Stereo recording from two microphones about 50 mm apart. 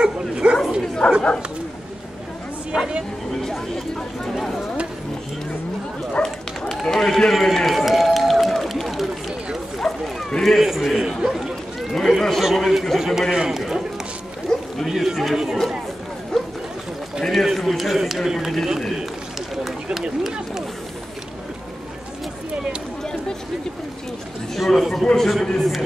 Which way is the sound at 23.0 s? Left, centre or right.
Centre.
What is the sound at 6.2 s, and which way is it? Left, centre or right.
Dog, left.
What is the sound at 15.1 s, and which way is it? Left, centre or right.
A man's voice, centre.